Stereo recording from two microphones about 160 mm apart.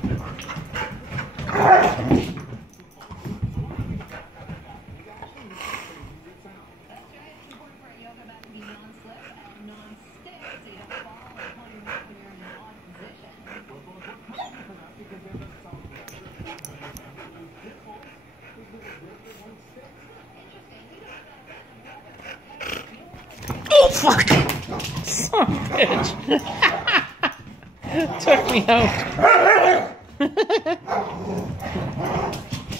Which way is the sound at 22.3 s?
70° left (ahead or behind).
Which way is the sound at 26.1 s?
10° right (ahead or behind).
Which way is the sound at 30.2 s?
5° right (ahead or behind).